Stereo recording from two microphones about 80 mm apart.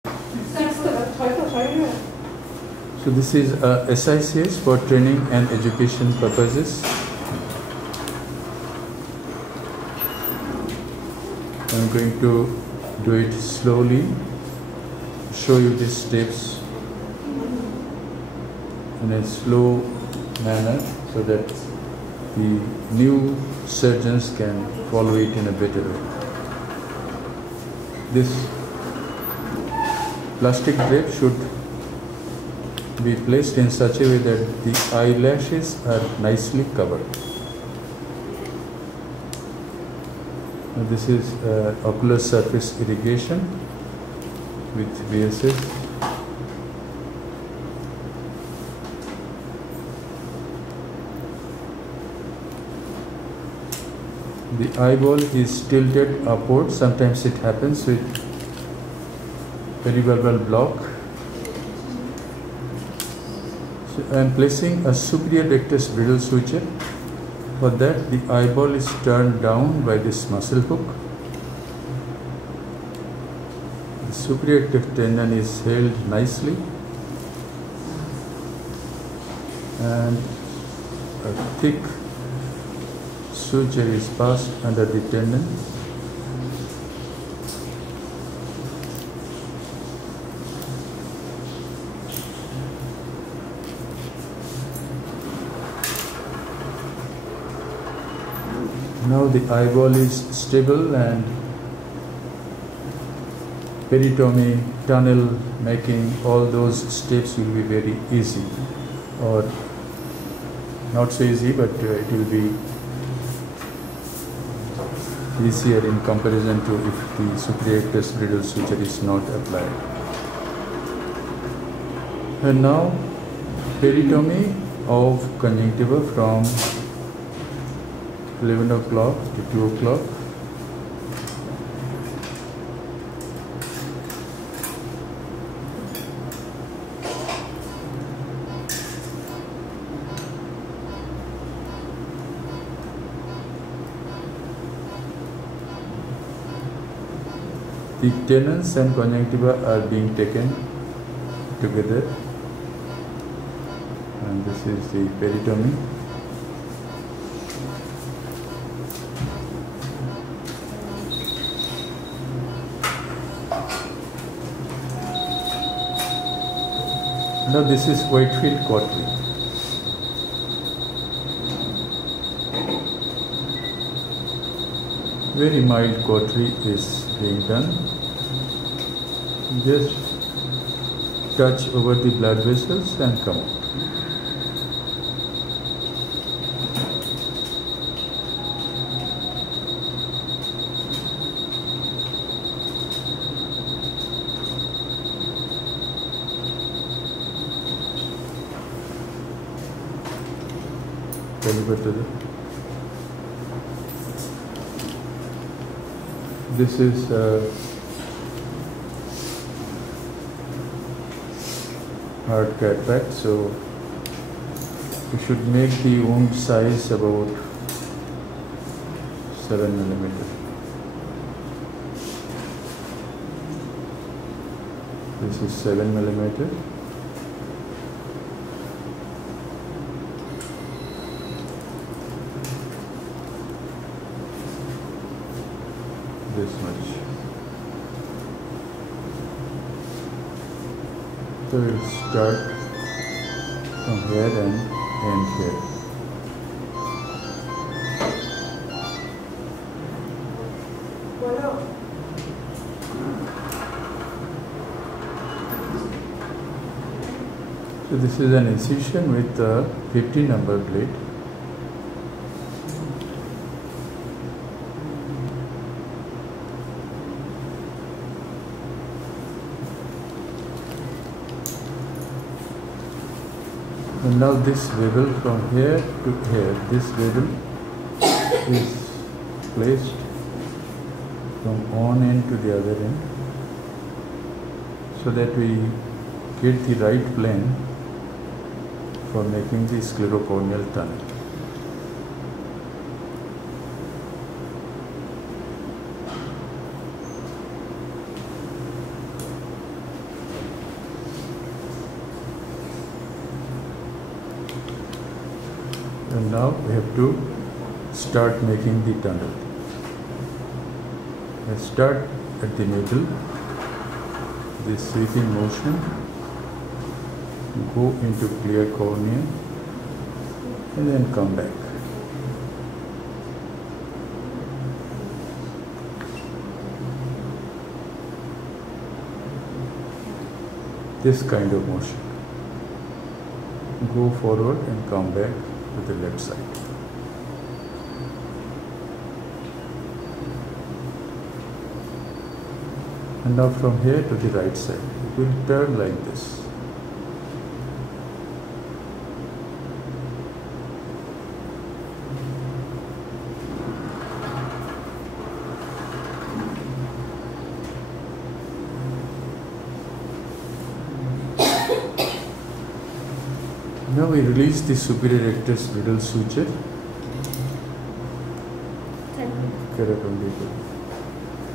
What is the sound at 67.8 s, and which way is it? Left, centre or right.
Speech, right.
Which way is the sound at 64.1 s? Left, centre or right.
Right.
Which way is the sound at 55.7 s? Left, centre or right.
Right.